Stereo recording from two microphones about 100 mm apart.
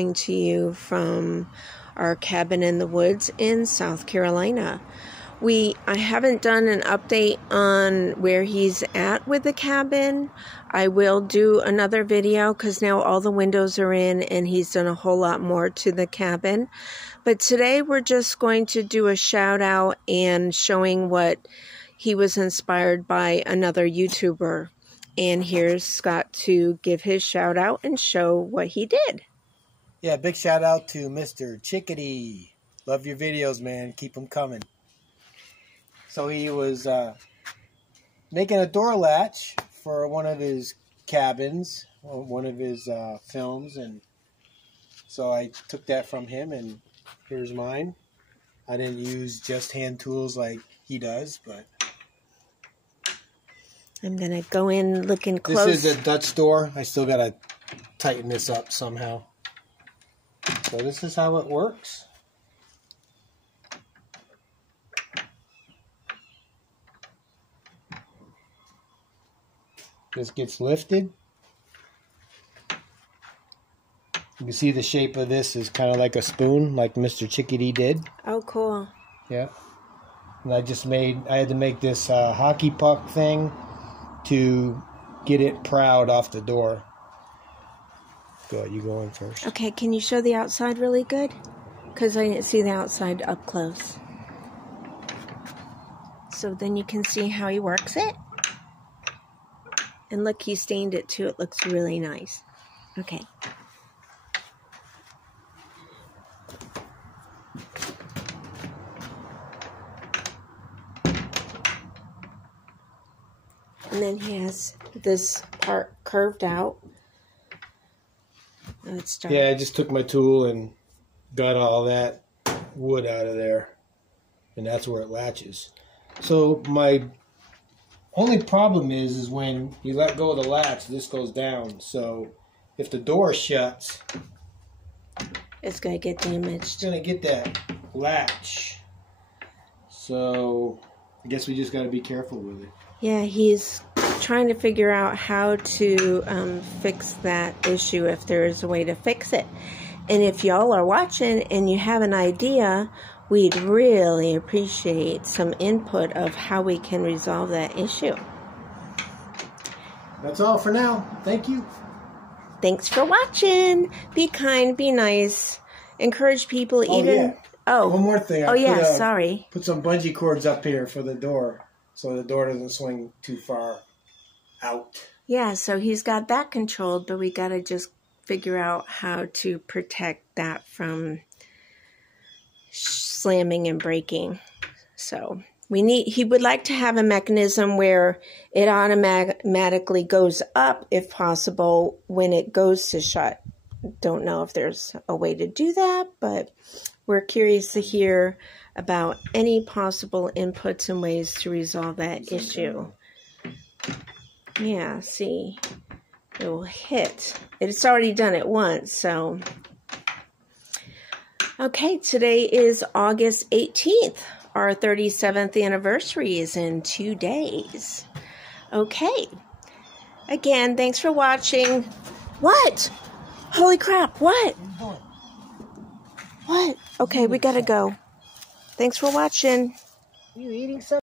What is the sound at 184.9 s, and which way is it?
A woman's voice, centre (ahead or behind).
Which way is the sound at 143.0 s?
10° right (ahead or behind).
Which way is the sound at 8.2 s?
5° right (ahead or behind).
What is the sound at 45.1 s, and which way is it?
Speech, 35° right (ahead or behind).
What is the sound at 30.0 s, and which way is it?
Speech, 25° right (ahead or behind).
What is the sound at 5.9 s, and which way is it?
Speech, 5° right (ahead or behind).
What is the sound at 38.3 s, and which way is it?
Speech, 30° right (ahead or behind).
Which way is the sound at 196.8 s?
30° right (ahead or behind).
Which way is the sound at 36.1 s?
30° right (ahead or behind).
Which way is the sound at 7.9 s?
20° right (ahead or behind).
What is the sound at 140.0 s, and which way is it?
Speech, 70° right (ahead or behind).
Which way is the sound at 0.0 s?
10° right (ahead or behind).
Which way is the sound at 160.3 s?
40° right (ahead or behind).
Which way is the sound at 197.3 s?
25° right (ahead or behind).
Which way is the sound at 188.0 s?
20° right (ahead or behind).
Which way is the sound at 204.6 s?
20° right (ahead or behind).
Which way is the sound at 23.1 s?
5° right (ahead or behind).